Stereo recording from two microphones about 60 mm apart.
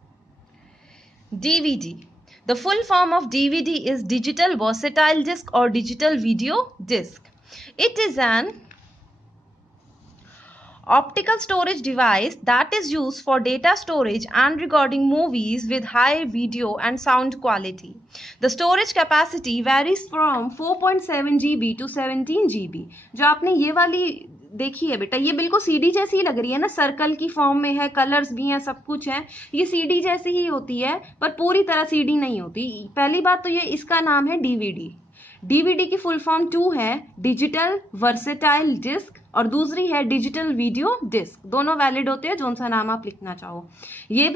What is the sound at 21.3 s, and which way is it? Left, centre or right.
A woman's voice, left.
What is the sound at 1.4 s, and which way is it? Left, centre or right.
A woman's voice, centre.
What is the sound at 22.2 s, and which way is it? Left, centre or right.
A woman's voice, left.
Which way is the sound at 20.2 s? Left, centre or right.
Left.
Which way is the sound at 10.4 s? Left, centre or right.
Left.